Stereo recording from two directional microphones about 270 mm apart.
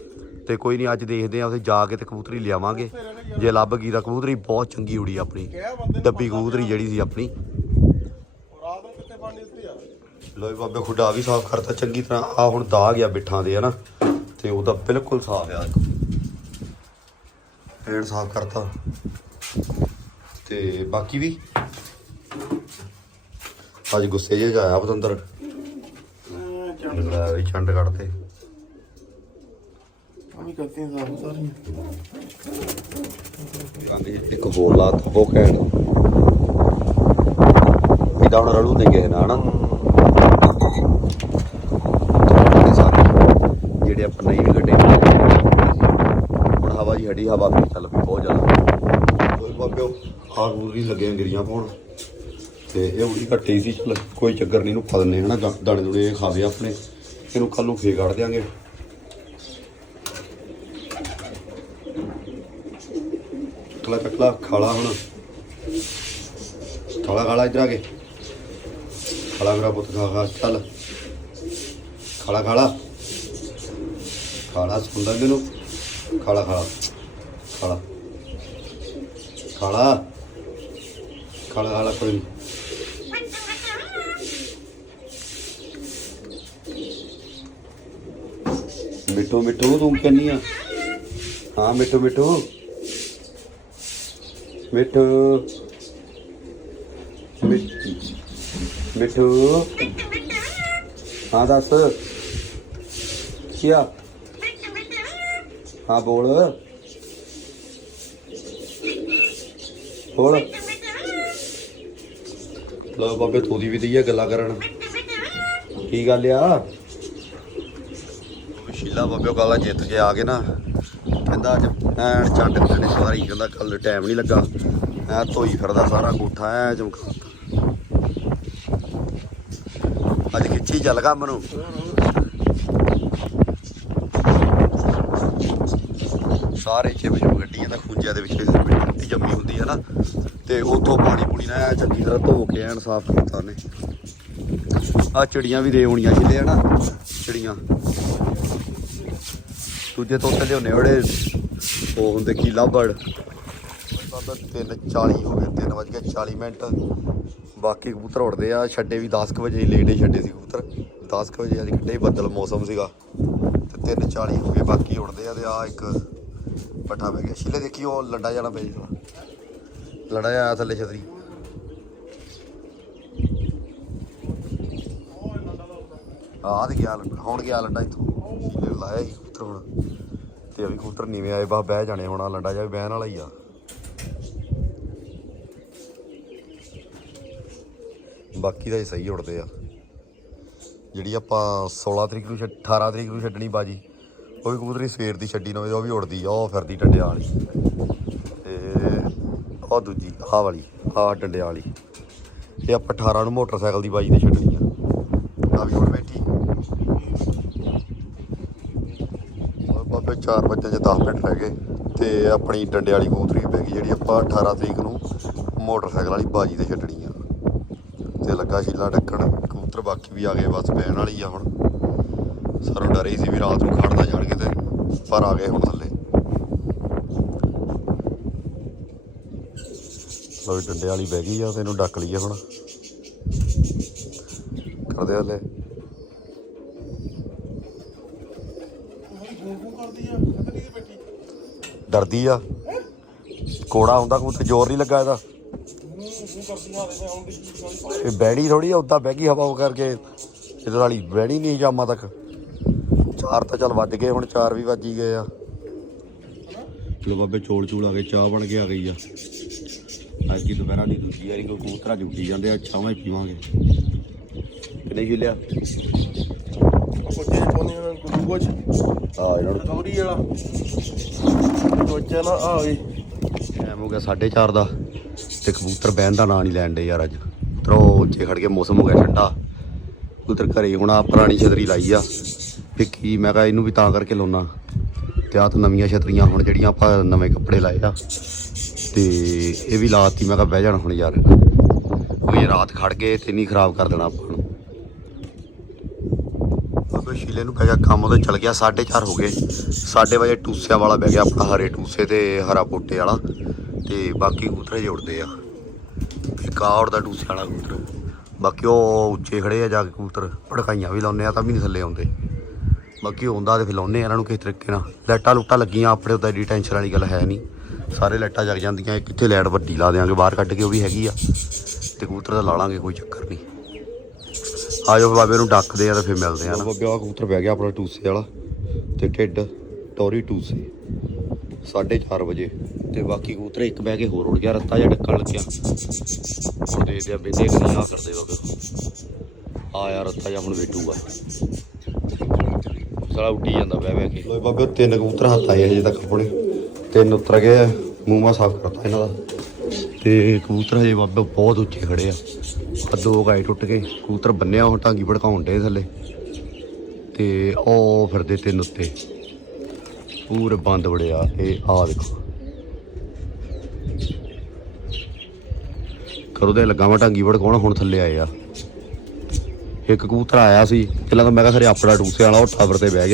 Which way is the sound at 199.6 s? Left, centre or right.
Centre.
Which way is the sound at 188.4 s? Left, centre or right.
Centre.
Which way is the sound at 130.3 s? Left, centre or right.
Centre.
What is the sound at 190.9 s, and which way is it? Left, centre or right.
Speech, centre.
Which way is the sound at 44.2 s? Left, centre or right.
Centre.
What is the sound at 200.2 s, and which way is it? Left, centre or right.
Speech, centre.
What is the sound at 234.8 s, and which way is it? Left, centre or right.
Speech, centre.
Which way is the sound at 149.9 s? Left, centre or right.
Centre.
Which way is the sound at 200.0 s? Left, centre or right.
Centre.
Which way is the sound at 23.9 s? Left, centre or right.
Centre.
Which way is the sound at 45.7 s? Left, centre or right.
Centre.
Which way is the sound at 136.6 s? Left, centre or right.
Centre.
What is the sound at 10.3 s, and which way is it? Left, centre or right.
Speech, centre.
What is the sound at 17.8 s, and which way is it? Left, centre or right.
Speech, centre.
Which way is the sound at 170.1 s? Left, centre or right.
Centre.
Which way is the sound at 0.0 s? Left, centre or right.
Centre.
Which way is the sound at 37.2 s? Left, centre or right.
Centre.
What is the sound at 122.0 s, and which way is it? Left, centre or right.
Speech, centre.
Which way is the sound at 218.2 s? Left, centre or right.
Centre.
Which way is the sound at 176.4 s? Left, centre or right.
Centre.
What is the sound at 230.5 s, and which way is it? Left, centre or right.
Speech, centre.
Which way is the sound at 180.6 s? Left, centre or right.
Centre.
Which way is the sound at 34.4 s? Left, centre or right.
Left.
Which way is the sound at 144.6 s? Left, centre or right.
Centre.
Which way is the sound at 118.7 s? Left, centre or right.
Centre.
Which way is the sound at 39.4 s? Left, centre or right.
Centre.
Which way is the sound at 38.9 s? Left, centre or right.
Centre.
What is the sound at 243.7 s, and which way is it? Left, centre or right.
Speech, centre.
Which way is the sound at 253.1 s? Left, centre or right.
Centre.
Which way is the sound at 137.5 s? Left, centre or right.
Centre.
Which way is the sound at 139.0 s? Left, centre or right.
Centre.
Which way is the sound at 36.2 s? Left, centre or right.
Centre.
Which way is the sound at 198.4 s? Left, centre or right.
Centre.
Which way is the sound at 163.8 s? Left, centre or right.
Centre.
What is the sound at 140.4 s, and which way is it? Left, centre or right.
Speech, centre.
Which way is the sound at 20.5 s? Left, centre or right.
Centre.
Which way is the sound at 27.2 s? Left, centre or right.
Centre.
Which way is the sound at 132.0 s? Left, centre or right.
Centre.